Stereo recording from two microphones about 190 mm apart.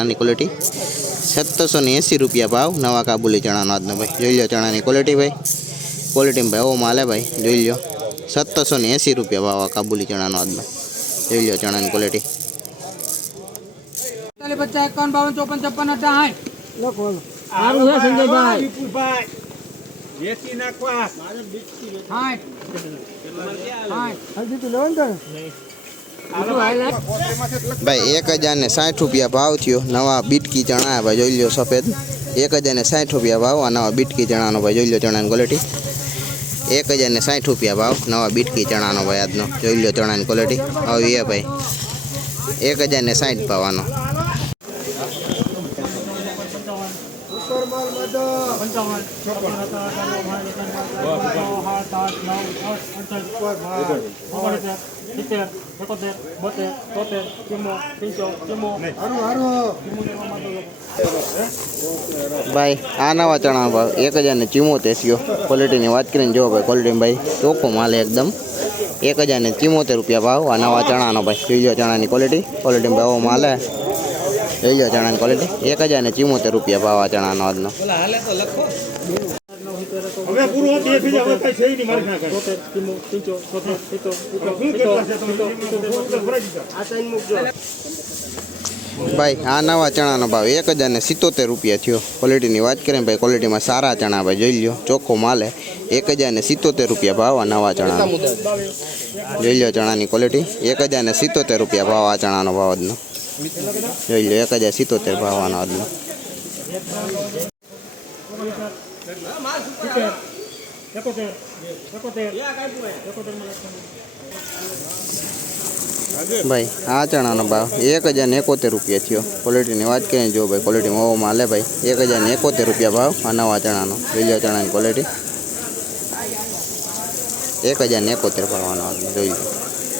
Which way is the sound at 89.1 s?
Centre (ahead or behind).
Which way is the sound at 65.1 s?
10° right (ahead or behind).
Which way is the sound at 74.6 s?
20° left (ahead or behind).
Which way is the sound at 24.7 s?
25° left (ahead or behind).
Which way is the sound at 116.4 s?
5° left (ahead or behind).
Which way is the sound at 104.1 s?
Centre (ahead or behind).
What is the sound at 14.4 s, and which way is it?
Speech, 20° left (ahead or behind).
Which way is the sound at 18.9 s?
25° left (ahead or behind).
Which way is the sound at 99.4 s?
5° right (ahead or behind).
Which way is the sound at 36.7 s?
Centre (ahead or behind).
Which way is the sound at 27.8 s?
Centre (ahead or behind).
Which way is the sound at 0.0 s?
Centre (ahead or behind).